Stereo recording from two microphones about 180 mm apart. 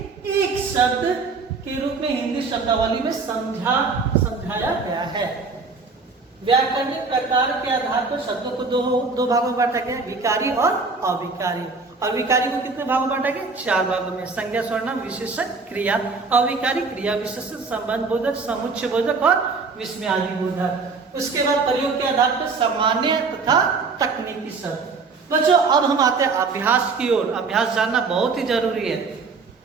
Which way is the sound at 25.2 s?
20° right (ahead or behind).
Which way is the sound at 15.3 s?
10° right (ahead or behind).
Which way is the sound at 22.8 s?
25° right (ahead or behind).